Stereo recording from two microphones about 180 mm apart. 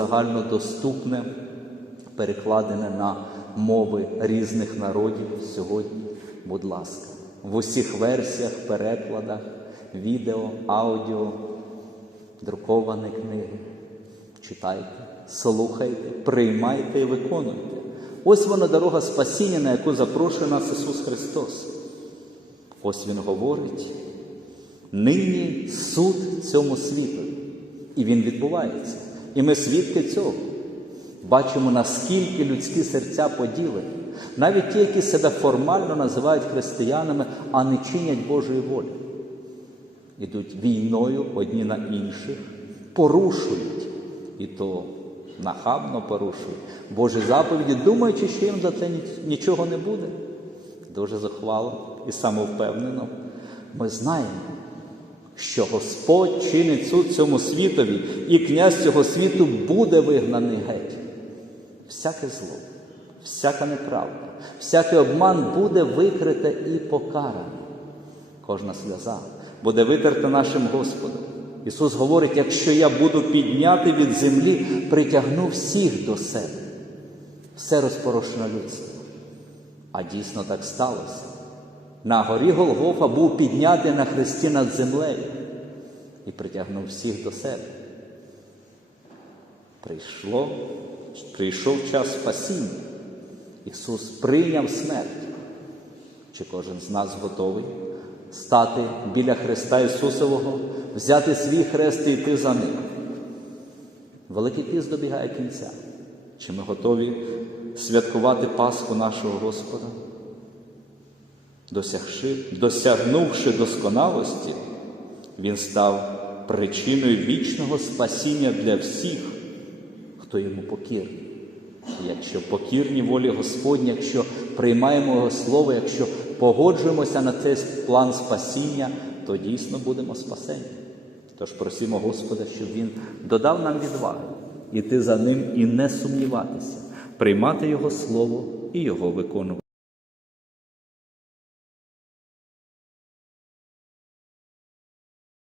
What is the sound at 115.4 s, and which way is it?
A man's voice, 25° right (ahead or behind).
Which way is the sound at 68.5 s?
25° right (ahead or behind).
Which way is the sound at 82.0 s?
25° right (ahead or behind).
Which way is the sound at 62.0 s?
25° right (ahead or behind).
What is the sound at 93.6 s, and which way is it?
A man's voice, 20° right (ahead or behind).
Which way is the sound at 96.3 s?
20° right (ahead or behind).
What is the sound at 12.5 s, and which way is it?
A man's voice, 20° right (ahead or behind).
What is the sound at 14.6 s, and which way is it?
A man's voice, 20° right (ahead or behind).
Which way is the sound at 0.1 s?
20° right (ahead or behind).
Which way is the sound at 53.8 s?
20° right (ahead or behind).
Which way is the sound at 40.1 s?
25° right (ahead or behind).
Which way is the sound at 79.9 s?
25° right (ahead or behind).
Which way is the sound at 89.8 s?
25° right (ahead or behind).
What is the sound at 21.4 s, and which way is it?
A man's voice, 30° right (ahead or behind).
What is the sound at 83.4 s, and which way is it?
A man's voice, 25° right (ahead or behind).